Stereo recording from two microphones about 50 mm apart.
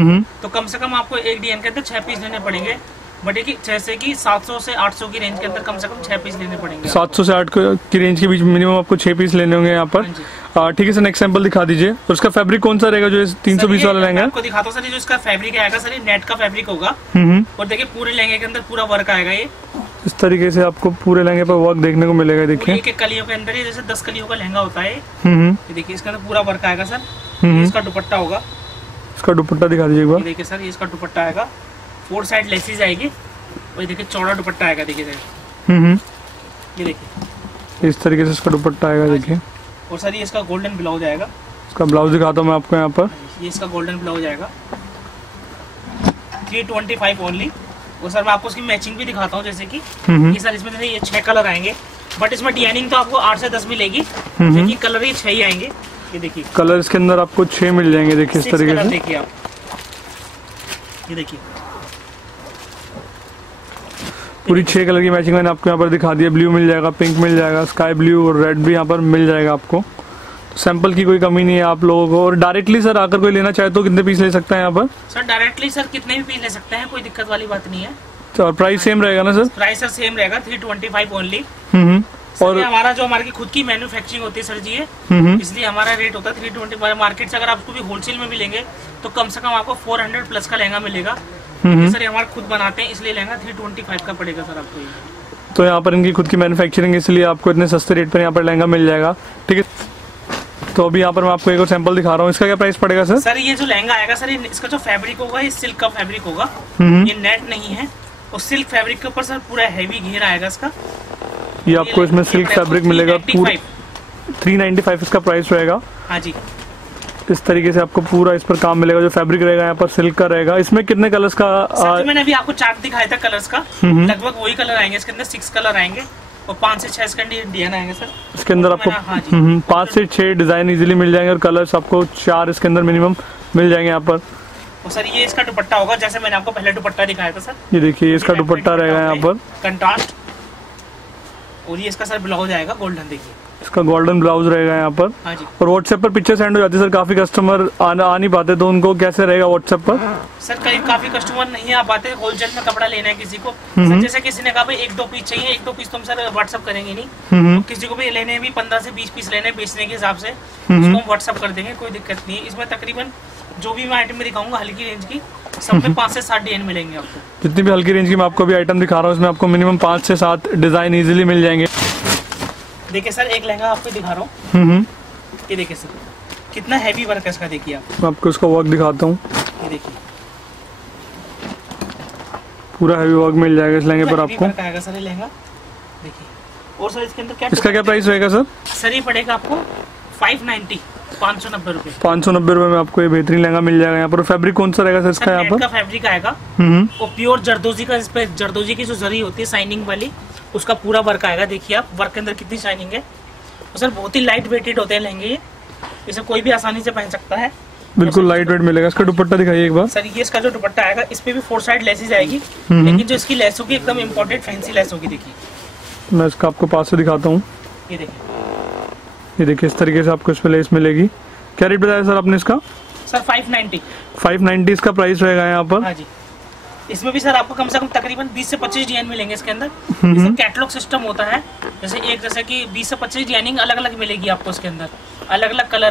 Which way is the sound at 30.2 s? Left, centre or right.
Centre.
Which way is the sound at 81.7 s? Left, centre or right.
Right.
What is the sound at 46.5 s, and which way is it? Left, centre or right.
Speech, centre.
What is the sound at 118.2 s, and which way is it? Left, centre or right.
Speech, right.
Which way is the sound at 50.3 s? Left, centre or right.
Centre.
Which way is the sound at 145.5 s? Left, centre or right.
Right.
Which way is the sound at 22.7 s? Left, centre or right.
Centre.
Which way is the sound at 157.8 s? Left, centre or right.
Centre.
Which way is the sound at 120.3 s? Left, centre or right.
Right.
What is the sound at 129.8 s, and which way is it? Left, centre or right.
Speech, right.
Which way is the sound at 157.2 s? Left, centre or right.
Right.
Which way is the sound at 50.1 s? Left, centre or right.
Centre.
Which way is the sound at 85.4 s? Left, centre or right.
Centre.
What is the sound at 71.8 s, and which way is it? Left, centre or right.
Speech, right.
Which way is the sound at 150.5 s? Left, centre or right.
Centre.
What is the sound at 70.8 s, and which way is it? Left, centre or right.
A man's voice, centre.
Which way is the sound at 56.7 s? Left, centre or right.
Right.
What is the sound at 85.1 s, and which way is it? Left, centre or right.
A man's voice, right.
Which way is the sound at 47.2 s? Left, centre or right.
Centre.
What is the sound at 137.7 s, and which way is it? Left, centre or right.
Speech, right.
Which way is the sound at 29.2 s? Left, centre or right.
Right.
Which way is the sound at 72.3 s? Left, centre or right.
Right.